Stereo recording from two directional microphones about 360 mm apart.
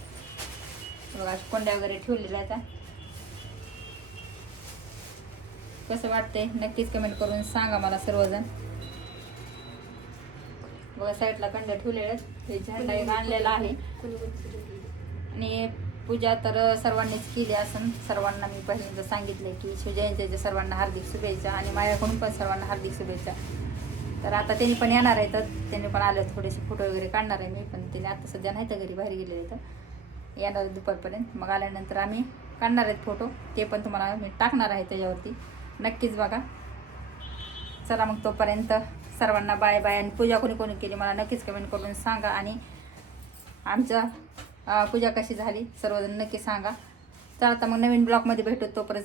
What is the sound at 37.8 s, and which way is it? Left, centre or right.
A woman's voice, centre.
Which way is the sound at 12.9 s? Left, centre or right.
Centre.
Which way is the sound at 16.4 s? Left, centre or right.
Centre.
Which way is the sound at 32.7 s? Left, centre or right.
Centre.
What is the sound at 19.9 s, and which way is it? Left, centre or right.
A woman's voice, centre.